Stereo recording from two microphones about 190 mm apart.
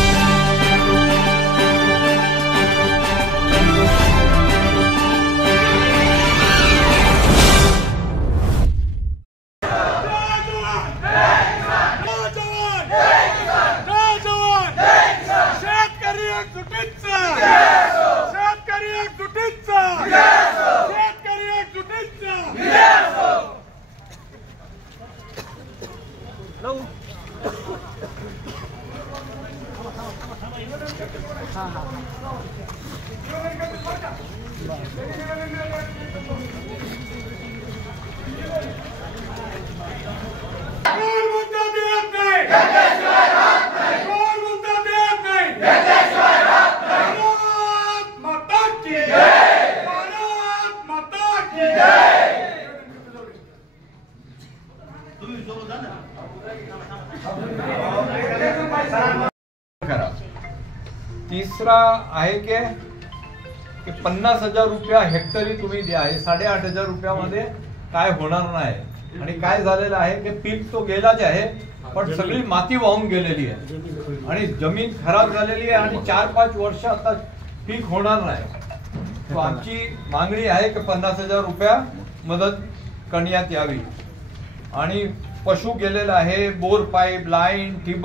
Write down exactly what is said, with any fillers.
तिसरा आहे की पन्नास हजार रुपया हेक्टरी तुम्ही द्या. हे साडेआठ हजार रुपयामध्ये काय होणार नाही. आणि काय झालेलं आहे की पीक तो गेलाच आहे पण सगळी माती वाहून गेलेली आहे आणि जमीन खराब झालेली आहे आणि चार पाच वर्ष आता पीक होणार नाही. तो आमची मागणी आहे की पन्नास हजार रुपया मदत करण्यात यावी. आणि पशु गेलेला आहे, बोर पाईप लाईन ठिबक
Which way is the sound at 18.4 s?
5° right (ahead or behind).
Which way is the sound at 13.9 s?
10° left (ahead or behind).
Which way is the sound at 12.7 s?
15° left (ahead or behind).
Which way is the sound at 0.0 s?
Centre (ahead or behind).